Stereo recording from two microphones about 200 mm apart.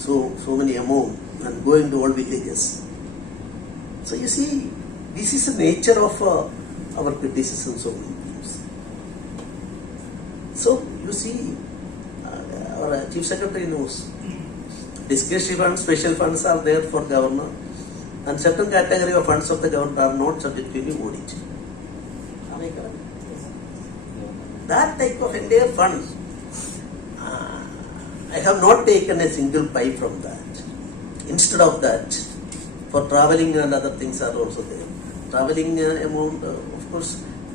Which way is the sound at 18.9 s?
55° left (ahead or behind).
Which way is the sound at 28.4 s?
55° left (ahead or behind).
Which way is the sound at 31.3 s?
55° left (ahead or behind).